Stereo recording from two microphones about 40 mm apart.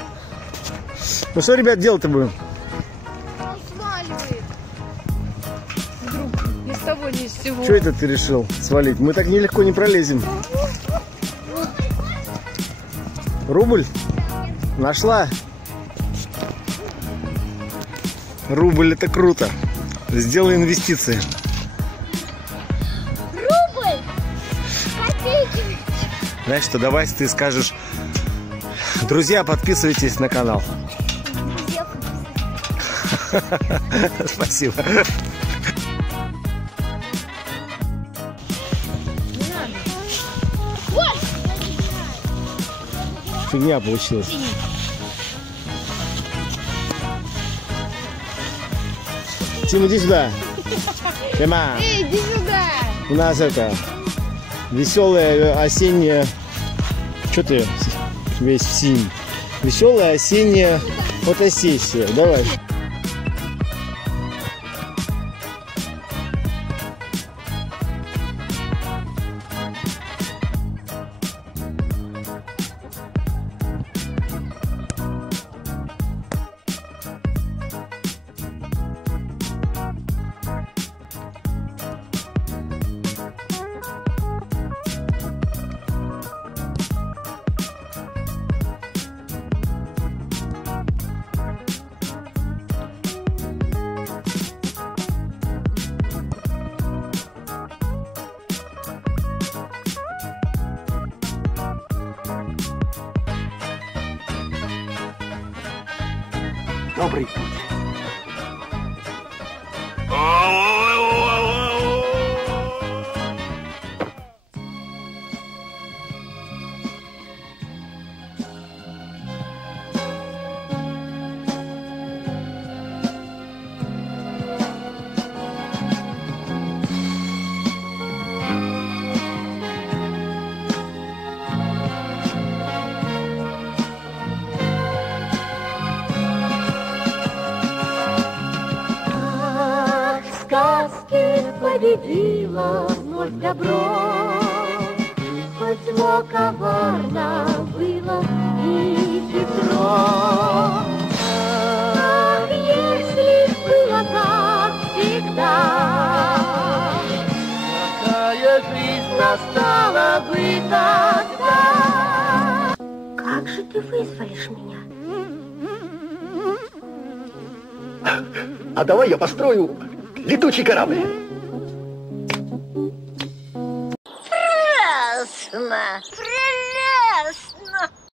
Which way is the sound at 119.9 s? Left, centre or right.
Right.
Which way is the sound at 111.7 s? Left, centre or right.
Centre.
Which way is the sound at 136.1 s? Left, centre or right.
Right.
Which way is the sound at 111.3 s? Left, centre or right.
Centre.